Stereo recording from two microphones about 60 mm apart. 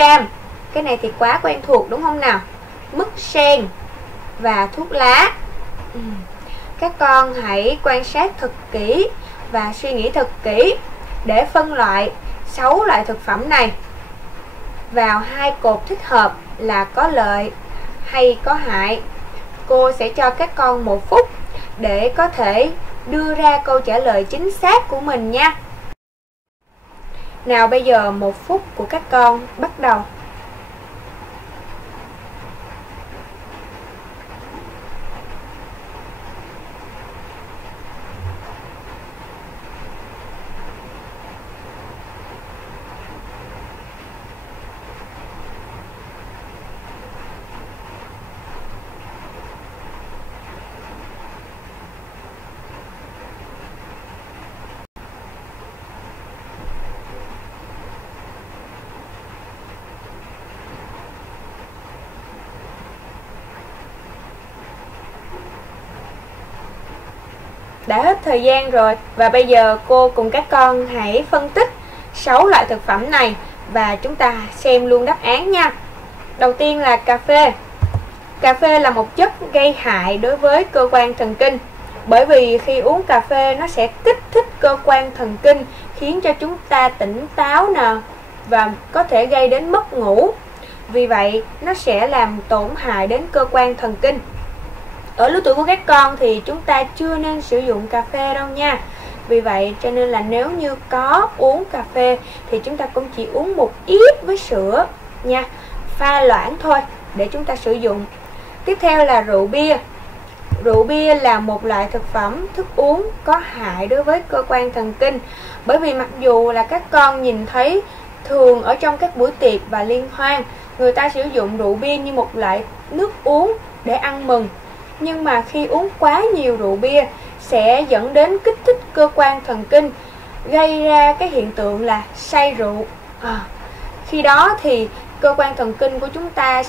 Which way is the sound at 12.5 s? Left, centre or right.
Centre.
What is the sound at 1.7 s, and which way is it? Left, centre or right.
A woman's voice, left.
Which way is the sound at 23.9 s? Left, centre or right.
Left.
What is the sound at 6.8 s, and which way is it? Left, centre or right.
A woman's voice, centre.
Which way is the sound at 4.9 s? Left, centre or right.
Left.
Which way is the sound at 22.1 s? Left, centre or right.
Centre.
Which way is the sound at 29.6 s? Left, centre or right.
Centre.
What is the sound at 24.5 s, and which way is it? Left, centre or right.
A woman's voice, centre.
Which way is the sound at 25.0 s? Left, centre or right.
Left.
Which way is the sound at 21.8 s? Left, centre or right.
Left.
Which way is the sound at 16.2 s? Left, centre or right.
Left.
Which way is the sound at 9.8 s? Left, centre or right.
Left.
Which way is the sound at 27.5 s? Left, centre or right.
Left.